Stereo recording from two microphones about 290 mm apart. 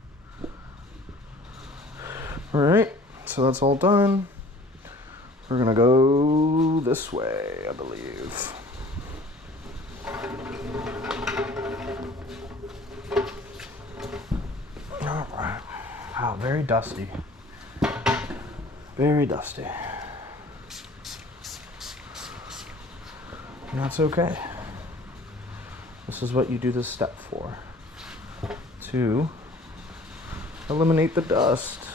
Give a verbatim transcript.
All right, so that's all done. We're gonna go this way, I believe. All right. Wow, very dusty. Very dusty. And that's okay. This is what you do this step for. To eliminate the dust.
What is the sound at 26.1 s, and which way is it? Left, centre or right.
Speech, centre.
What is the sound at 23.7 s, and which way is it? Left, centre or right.
Speech, centre.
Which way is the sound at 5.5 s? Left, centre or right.
Centre.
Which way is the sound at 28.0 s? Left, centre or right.
Centre.